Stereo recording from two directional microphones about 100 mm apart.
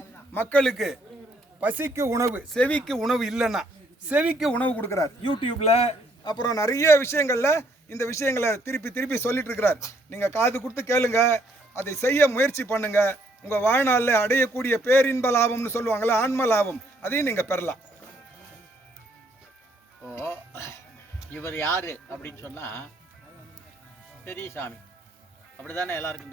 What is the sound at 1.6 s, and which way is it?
Speech, 20° right (ahead or behind).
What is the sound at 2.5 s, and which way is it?
Speech, 10° left (ahead or behind).